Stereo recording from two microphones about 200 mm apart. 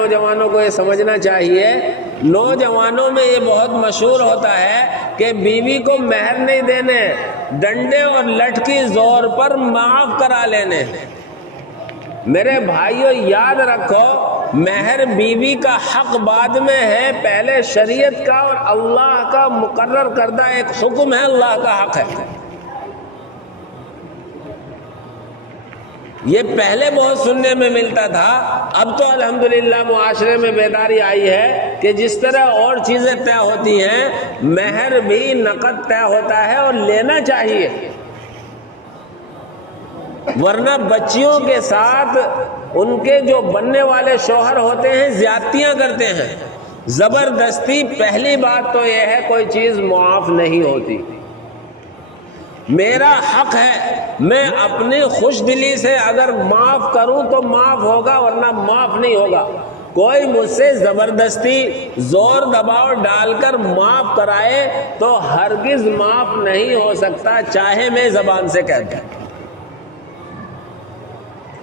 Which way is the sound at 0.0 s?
55° left (ahead or behind).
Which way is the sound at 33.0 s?
80° left.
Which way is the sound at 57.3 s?
60° left (ahead or behind).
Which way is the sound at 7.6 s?
60° left (ahead or behind).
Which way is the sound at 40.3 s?
70° left (ahead or behind).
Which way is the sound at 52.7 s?
60° left (ahead or behind).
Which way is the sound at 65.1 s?
50° left (ahead or behind).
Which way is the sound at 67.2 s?
60° left (ahead or behind).